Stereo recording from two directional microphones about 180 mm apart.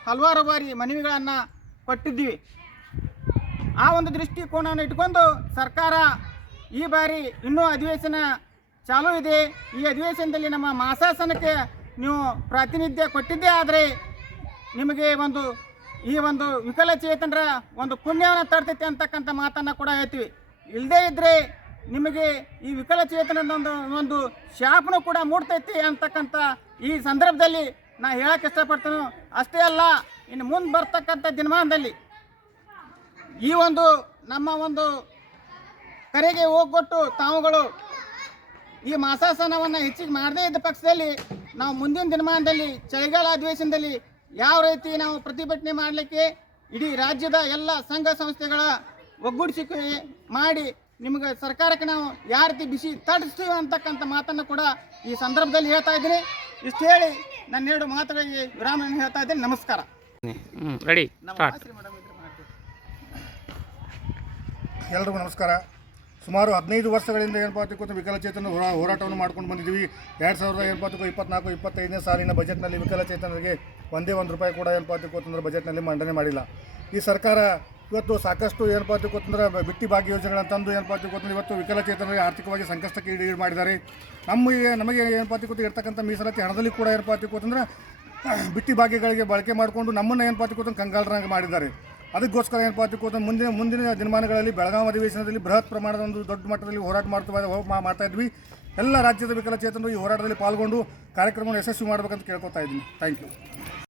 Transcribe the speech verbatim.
ಹಲವಾರು ಬಾರಿ ಮನವಿಗಳನ್ನು ಕೊಟ್ಟಿದ್ದೀವಿ. ಆ ಒಂದು ದೃಷ್ಟಿಕೋನವನ್ನು ಇಟ್ಕೊಂಡು ಸರ್ಕಾರ ಈ ಬಾರಿ ಇನ್ನೂ ಅಧಿವೇಶನ ಚಾಲೂ ಇದೆ. ಈ ಅಧಿವೇಶನದಲ್ಲಿ ನಮ್ಮ ಮಾಸಾಸನಕ್ಕೆ ನೀವು ಪ್ರಾತಿನಿಧ್ಯ ಕೊಟ್ಟಿದ್ದೇ ಆದರೆ ನಿಮಗೆ ಒಂದು ಈ ಒಂದು ವಿಕಲಚೇತನರ ಒಂದು ಪುಣ್ಯವನ್ನು ತರ್ತೈತೆ ಅಂತಕ್ಕಂಥ ಮಾತನ್ನು ಕೂಡ ಹೇಳ್ತೀವಿ. ಇಲ್ಲದೇ ಇದ್ದರೆ ನಿಮಗೆ ಈ ವಿಕಲಚೇತನದೊಂದು ಒಂದು ಶಾಪನೂ ಕೂಡ ಮೂಡ್ತೈತಿ ಅಂತಕ್ಕಂಥ ಈ ಸಂದರ್ಭದಲ್ಲಿ ನಾ ಹೇಳಕ್ಕೆ ಇಷ್ಟಪಡ್ತೀನಿ. ಅಷ್ಟೇ ಅಲ್ಲ, ಇನ್ನು ಮುಂದೆ ಬರ್ತಕ್ಕಂಥ ದಿನಮಾನದಲ್ಲಿ ಈ ಒಂದು ನಮ್ಮ ಒಂದು ಕರೆಗೆ ಹೋಗ್ಕೊಟ್ಟು ತಾವುಗಳು ಈ ಮಾಸಾಸನವನ್ನು ಹೆಚ್ಚಿಗೆ ಮಾಡದೇ ಇದ್ದ ಪಕ್ಷದಲ್ಲಿ ನಾವು ಮುಂದಿನ ದಿನಮಾನದಲ್ಲಿ ಚಳಿಗಾಲ ಅಧಿವೇಶನದಲ್ಲಿ ಯಾವ ರೀತಿ ನಾವು ಪ್ರತಿಭಟನೆ ಮಾಡಲಿಕ್ಕೆ ಇಡೀ ರಾಜ್ಯದ ಎಲ್ಲ ಸಂಘ ಸಂಸ್ಥೆಗಳ ಒಗ್ಗೂಡಿಸಿಕೆ ಮಾಡಿ ನಿಮಗೆ ಸರ್ಕಾರಕ್ಕೆ ನಾವು ಯಾವ ರೀತಿ ಬಿಸಿ ತಡಿಸ್ತೀವಿ ಅಂತಕ್ಕಂಥ ಮಾತನ್ನು ಕೂಡ ಈ ಸಂದರ್ಭದಲ್ಲಿ ಹೇಳ್ತಾ ಇದ್ದೀನಿ. ಇಷ್ಟು ಹೇಳಿ ನನ್ನ ಎರಡು ಮಾತುಗಳಿಗೆ ವಿರಾಮವನ್ನು ಹೇಳ್ತಾ ಇದ್ದೀನಿ. ನಮಸ್ಕಾರ. ರೆಡಿ. ಎಲ್ರಿಗೂ ನಮಸ್ಕಾರ. ಸುಮಾರು ಹದಿನೈದು ವರ್ಷಗಳಿಂದ ಏನಪ್ಪ ತಿಳ್ಕೊತ ವಿಕಲಚೇತನ ಹೋರಾಟವನ್ನು ಮಾಡ್ಕೊಂಡು ಬಂದಿದ್ದೀವಿ. ಎರಡು ಸಾವಿರದ ಏನಪ್ಪ ಇಪ್ಪತ್ನಾಲ್ಕು ಇಪ್ಪತ್ತೈದನೇ ಸಾಲಿನ ಬಜೆಟ್ನಲ್ಲಿ ವಿಕಲಚೇತನರಿಗೆ ಒಂದೇ ಒಂದು ರೂಪಾಯಿ ಕೂಡ ಏನಪ್ಪ ತಿಳ್ಕೊತಂದ್ರೆ ಬಜೆಟ್ನಲ್ಲಿ ಮಂಡನೆ ಮಾಡಿಲ್ಲ. ಈ ಸರ್ಕಾರ ಇವತ್ತು ಸಾಕಷ್ಟು ಏನಪ್ಪ ತಿಳ್ಕೊತಂದ್ರೆ ಬಿಟ್ಟಿ ಭಾಗ್ಯ ಯೋಜನೆಗಳನ್ನು ತಂದು ಏನಪ್ಪ ತಿಳ್ಕೊತಂದ್ರೆ ಇವತ್ತು ವಿಕಲಚೇತನರಿಗೆ ಆರ್ಥಿಕವಾಗಿ ಸಂಕಷ್ಟಕ್ಕೆ ಈಡು ಮಾಡಿದ್ದಾರೆ. ನಮಗೆ ನಮಗೆ ಏನಪ್ಪ ತಿಳ್ಕೊತ ಇರ್ತಕ್ಕಂಥ ಮೀಸಲಾತಿ ಹಣದಲ್ಲಿ ಕೂಡ ಏನಪ್ಪ ತಿಳ್ಕೊತಂದ್ರೆ ಬಿಟ್ಟಿ ಭಾಗ್ಯಗಳಿಗೆ ಬಳಕೆ ಮಾಡಿಕೊಂಡು ನಮ್ಮನ್ನು ಏನಪ್ಪ ತಿಳ್ಕೊತಂದ್ರೆ ಕಂಗಾಲರಂಗೆ ಮಾಡಿದ್ದಾರೆ. ಅದಕ್ಕೋಸ್ಕರ ಏನಪ್ಪ ತಿಳ್ಕೊತಂದ್ರೆ ಮುಂದಿನ ಮುಂದಿನ ದಿನಮಾನಗಳಲ್ಲಿ ಬೆಳಗಾವಿ ಅಧಿವೇಶನದಲ್ಲಿ ಬೃಹತ್ ಪ್ರಮಾಣದ ಒಂದು ದೊಡ್ಡ ಮಟ್ಟದಲ್ಲಿ ಹೋರಾಟ ಮಾಡ್ತಾ ಮಾಡ್ತಾ ಇದ್ವಿ. ಎಲ್ಲ ರಾಜ್ಯದ ವಿಕಲಚೇತನರು ಈ ಹೋರಾಟದಲ್ಲಿ ಪಾಲ್ಗೊಂಡು ಕಾರ್ಯಕ್ರಮವನ್ನು ಯಶಸ್ವಿ ಮಾಡಬೇಕಂತ ಕೇಳ್ಕೊತಾ ಇದ್ದೀನಿ. Thank you.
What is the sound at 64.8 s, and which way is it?
A man's voice, 45° left (ahead or behind).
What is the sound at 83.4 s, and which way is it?
A man's voice, 40° left (ahead or behind).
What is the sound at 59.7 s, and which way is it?
Speech, 5° left (ahead or behind).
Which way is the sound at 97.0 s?
15° left (ahead or behind).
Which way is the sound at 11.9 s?
20° left (ahead or behind).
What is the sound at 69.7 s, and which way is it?
A man's voice, 45° left (ahead or behind).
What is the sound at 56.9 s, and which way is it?
Speech, 15° left (ahead or behind).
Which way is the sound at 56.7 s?
40° left (ahead or behind).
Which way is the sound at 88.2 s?
40° left (ahead or behind).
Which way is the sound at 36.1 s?
20° left (ahead or behind).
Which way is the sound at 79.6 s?
40° left (ahead or behind).